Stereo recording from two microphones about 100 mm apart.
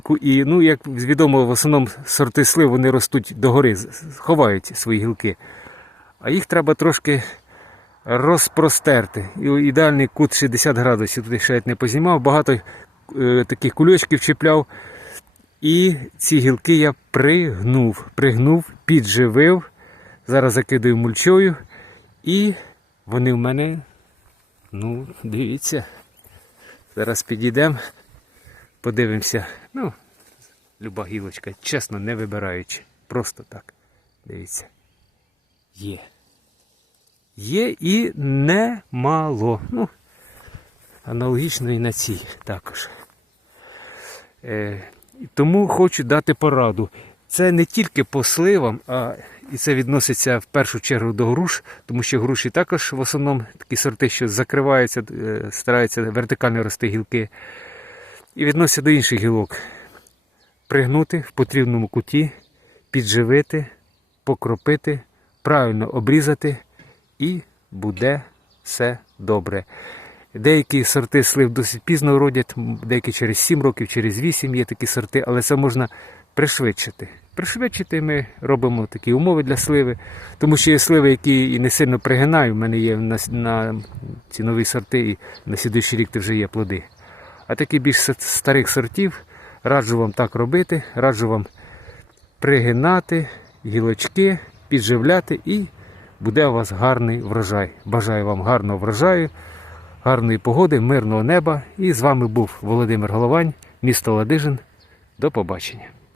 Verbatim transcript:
І, ну, як відомо, в основному сорти слив, вони ростуть догори, ховають свої гілки. А їх треба трошки розпростерти. І ідеальний кут шістдесят градусів, туди ще не познімав, багато е, таких кульочків чіпляв. І ці гілки я пригнув, пригнув, підживив. Зараз закидаю мульчою. І вони в мене, ну, дивіться. Зараз підійдемо, подивимося. Ну, люба гілочка, чесно, не вибираючи. Просто так. Дивіться. Є. Є і немало. Ну, аналогічно і на цій також. Е, тому хочу дати пораду. Це не тільки по сливам, а і це відноситься в першу чергу до груш, тому що груші також в основному такі сорти, що закриваються, стараються вертикально рости гілки. І відноситься до інших гілок. Пригнути в потрібному куті, підживити, покропити, правильно обрізати і буде все добре. Деякі сорти слив досить пізно родять, деякі через сім років, через вісім є такі сорти, але це можна пришвидшити. Пришвидшити ми робимо такі умови для сливи, тому що є сливи, які і не сильно пригинаю, в мене є на, на ці нові сорти, і на слідуючий рік вже є плоди. А такі більш старих сортів раджу вам так робити, раджу вам пригинати гілочки, підживляти і буде у вас гарний врожай. Бажаю вам гарного врожаю, гарної погоди, мирного неба. І з вами був Володимир Головань, місто Ладижин. До побачення.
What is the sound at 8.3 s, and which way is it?
Speech, 20° left (ahead or behind).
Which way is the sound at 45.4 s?
15° left (ahead or behind).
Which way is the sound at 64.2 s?
25° left (ahead or behind).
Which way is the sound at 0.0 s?
35° left (ahead or behind).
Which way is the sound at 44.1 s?
20° left (ahead or behind).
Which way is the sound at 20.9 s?
40° left (ahead or behind).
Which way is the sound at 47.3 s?
40° left (ahead or behind).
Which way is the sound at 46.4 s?
90° left.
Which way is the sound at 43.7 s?
35° left (ahead or behind).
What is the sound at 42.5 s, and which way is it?
Speech, 20° left (ahead or behind).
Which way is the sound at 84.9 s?
30° left (ahead or behind).